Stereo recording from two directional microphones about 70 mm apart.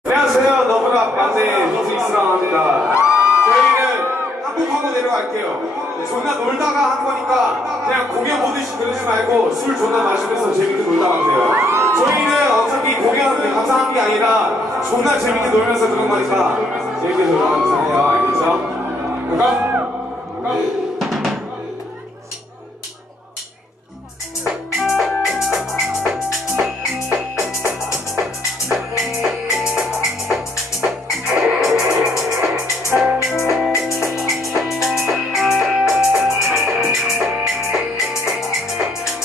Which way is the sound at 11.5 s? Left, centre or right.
Right.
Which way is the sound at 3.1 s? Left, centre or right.
Centre.